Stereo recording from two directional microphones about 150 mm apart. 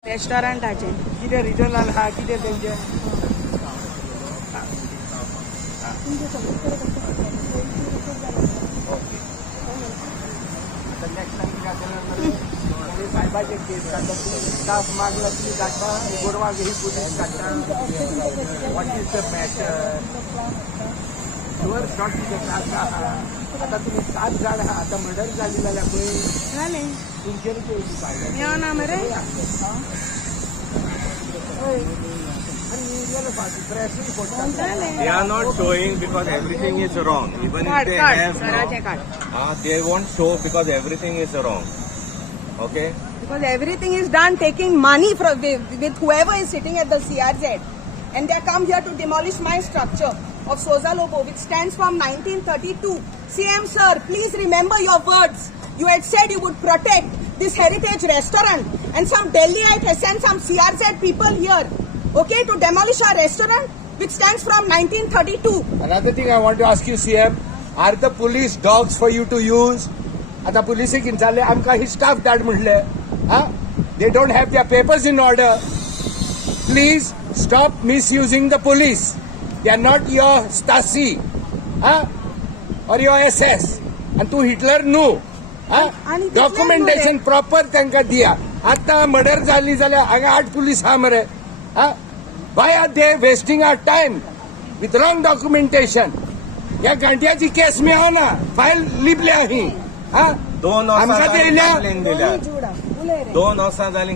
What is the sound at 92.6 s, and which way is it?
A man's voice, 30° right (ahead or behind).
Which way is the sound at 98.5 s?
25° right (ahead or behind).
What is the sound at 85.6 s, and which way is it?
A man's voice, 40° right (ahead or behind).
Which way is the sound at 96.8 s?
40° right (ahead or behind).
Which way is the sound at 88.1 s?
30° right (ahead or behind).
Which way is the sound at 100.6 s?
25° right (ahead or behind).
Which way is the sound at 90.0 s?
50° right (ahead or behind).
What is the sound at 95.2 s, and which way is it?
A man's voice, 25° right (ahead or behind).